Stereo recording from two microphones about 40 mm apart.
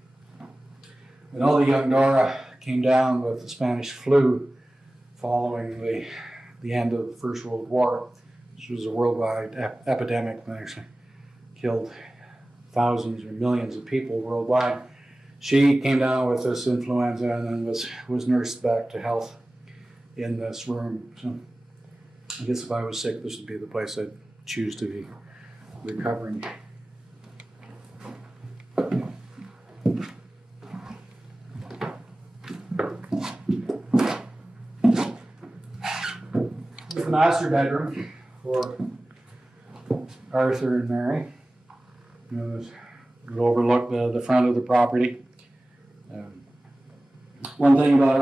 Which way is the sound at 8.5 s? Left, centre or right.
Centre.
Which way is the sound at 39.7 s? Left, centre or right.
Centre.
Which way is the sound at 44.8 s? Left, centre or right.
Right.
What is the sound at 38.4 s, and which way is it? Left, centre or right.
Speech, right.